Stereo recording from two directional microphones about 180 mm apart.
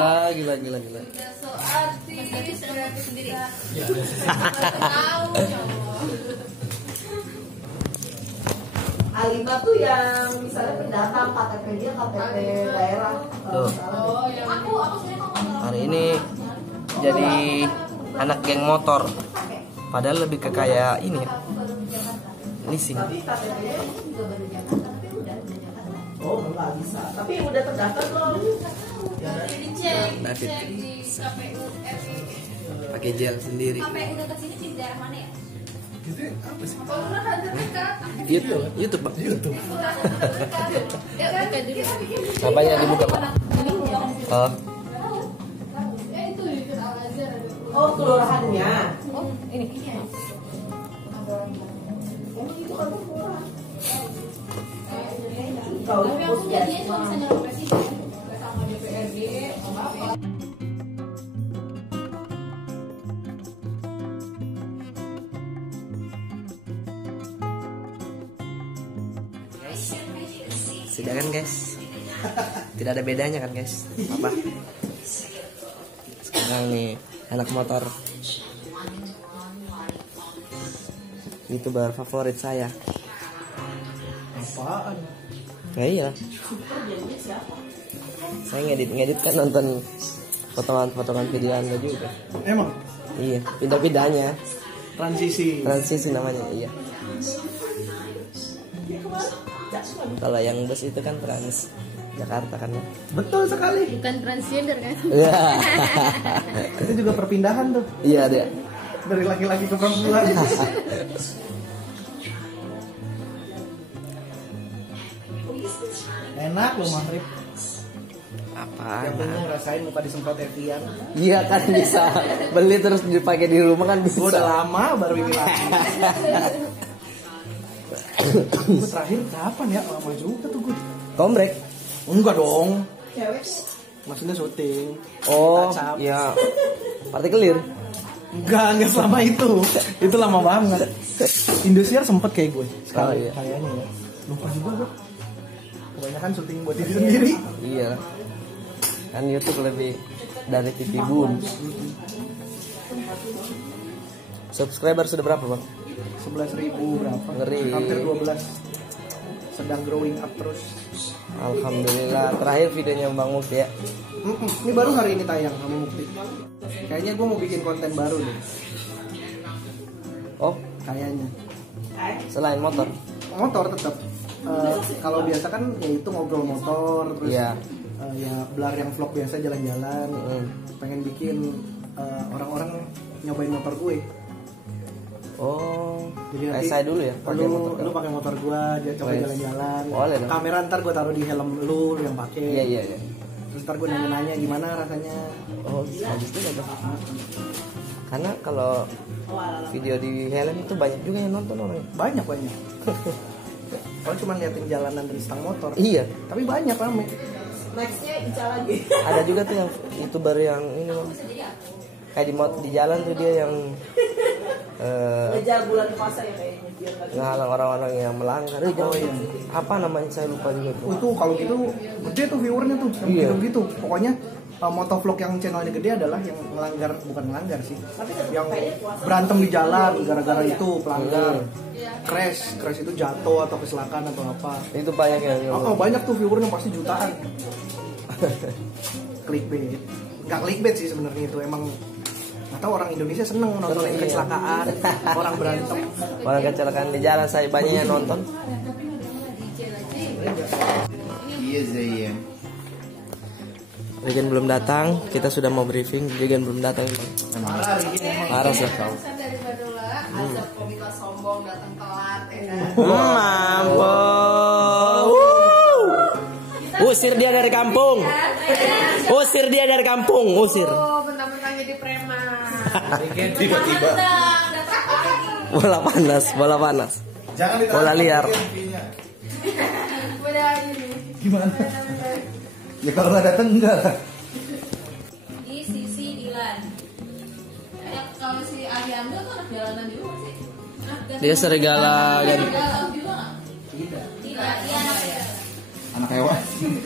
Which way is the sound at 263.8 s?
20° left (ahead or behind).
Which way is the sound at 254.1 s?
25° left (ahead or behind).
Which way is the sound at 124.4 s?
Centre (ahead or behind).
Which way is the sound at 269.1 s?
30° left (ahead or behind).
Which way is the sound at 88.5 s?
40° right (ahead or behind).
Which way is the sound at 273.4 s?
70° left (ahead or behind).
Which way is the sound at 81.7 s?
20° right (ahead or behind).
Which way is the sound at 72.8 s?
Centre (ahead or behind).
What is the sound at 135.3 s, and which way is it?
Music, 15° right (ahead or behind).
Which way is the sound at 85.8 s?
30° left (ahead or behind).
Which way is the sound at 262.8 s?
15° left (ahead or behind).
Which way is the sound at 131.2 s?
15° right (ahead or behind).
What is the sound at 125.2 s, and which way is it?
A woman's voice, 25° right (ahead or behind).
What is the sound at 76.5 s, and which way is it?
Speech, 45° right (ahead or behind).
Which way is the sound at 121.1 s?
25° right (ahead or behind).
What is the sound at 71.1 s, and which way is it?
A man's voice, 5° left (ahead or behind).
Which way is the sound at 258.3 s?
30° left (ahead or behind).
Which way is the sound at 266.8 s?
30° left (ahead or behind).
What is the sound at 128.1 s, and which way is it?
Cough, 20° right (ahead or behind).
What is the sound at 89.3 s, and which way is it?
Speech, 25° right (ahead or behind).